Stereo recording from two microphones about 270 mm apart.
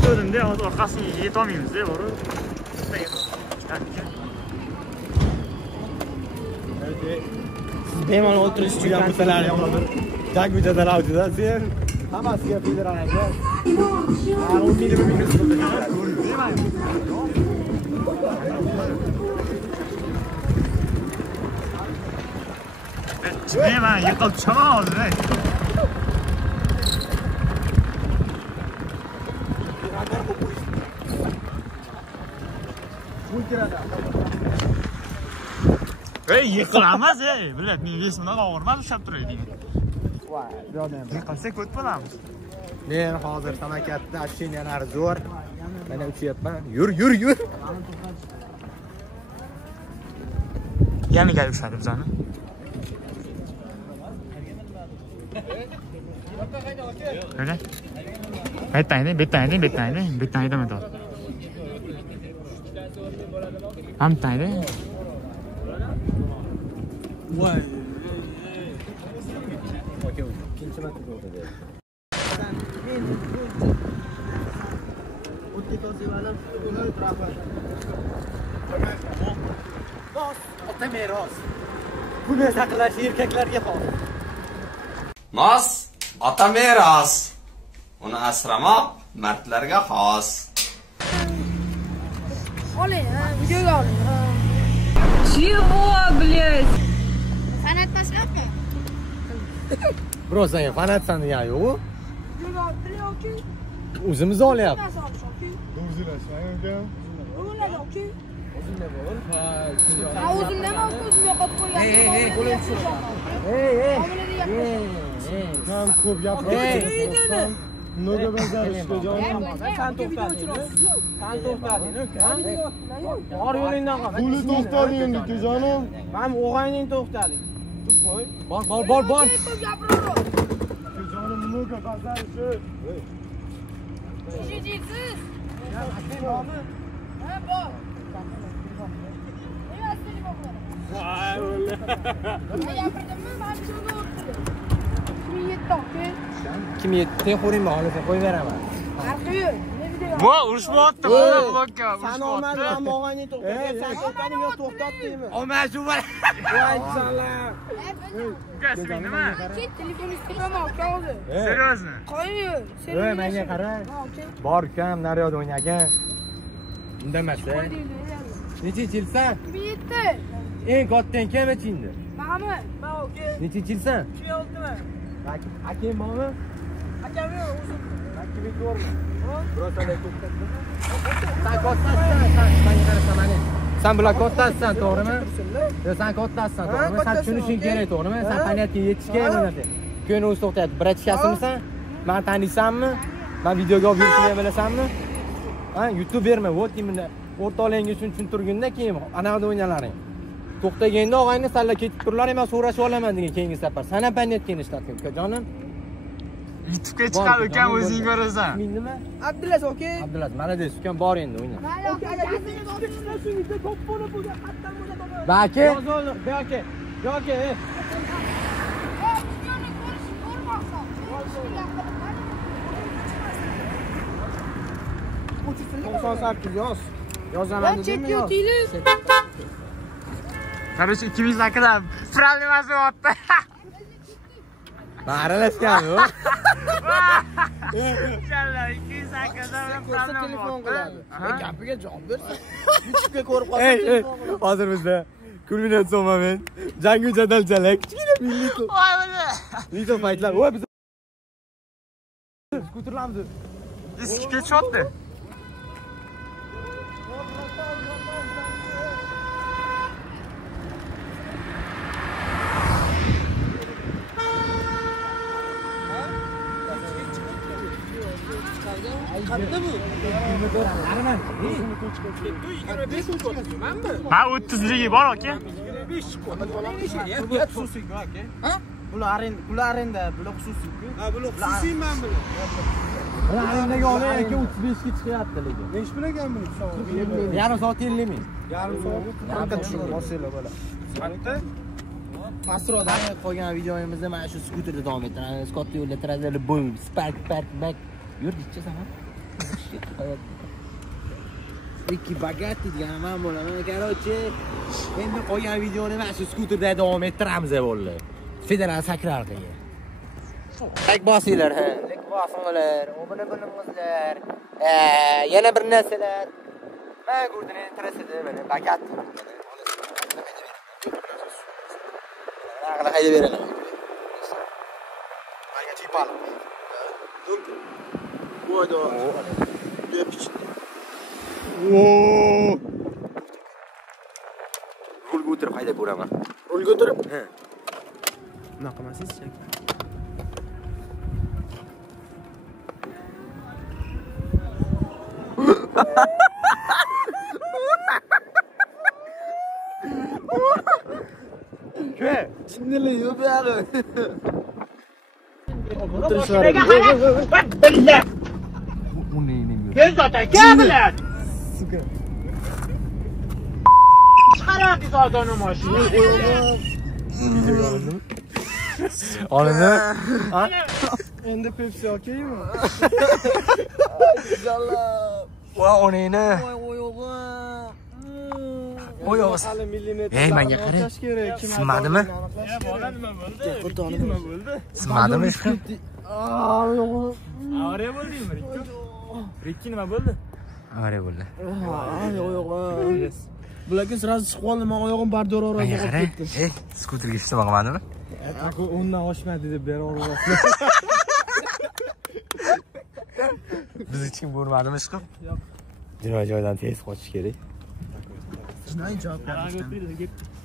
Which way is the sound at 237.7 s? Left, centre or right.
Left.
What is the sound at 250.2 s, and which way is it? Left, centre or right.
Speech, centre.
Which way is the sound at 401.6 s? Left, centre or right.
Centre.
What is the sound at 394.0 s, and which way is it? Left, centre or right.
Speech, centre.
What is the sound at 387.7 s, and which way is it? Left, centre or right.
Speech, centre.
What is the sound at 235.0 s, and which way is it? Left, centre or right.
Speech, centre.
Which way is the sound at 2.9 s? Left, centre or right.
Centre.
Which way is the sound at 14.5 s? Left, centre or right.
Centre.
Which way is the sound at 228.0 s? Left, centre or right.
Centre.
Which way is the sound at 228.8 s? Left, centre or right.
Centre.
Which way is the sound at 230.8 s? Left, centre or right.
Centre.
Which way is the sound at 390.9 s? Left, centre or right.
Centre.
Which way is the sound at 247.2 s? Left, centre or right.
Right.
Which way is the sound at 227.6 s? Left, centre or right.
Centre.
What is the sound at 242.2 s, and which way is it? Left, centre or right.
Speech, centre.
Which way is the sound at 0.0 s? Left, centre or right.
Centre.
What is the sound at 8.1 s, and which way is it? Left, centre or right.
Speech, right.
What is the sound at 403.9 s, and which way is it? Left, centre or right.
Speech, centre.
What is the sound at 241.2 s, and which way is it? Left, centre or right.
Speech, centre.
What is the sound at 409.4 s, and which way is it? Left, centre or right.
Speech, right.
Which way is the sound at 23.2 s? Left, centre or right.
Centre.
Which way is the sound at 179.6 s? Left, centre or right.
Centre.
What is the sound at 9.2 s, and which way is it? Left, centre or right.
Speech, centre.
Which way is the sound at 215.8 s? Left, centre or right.
Centre.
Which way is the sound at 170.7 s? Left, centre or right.
Right.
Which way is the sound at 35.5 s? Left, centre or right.
Centre.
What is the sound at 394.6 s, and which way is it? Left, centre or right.
Speech, centre.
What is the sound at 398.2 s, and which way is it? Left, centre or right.
Speech, centre.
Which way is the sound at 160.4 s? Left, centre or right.
Centre.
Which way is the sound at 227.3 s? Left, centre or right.
Centre.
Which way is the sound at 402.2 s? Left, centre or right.
Centre.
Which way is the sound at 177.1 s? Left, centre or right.
Centre.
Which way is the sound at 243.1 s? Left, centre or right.
Centre.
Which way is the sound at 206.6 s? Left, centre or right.
Centre.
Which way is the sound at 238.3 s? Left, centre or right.
Centre.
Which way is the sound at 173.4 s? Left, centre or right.
Right.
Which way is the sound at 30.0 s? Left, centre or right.
Centre.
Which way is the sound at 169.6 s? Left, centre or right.
Centre.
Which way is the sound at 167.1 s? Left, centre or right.
Right.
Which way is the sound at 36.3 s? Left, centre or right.
Right.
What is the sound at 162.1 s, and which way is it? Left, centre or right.
Speech, centre.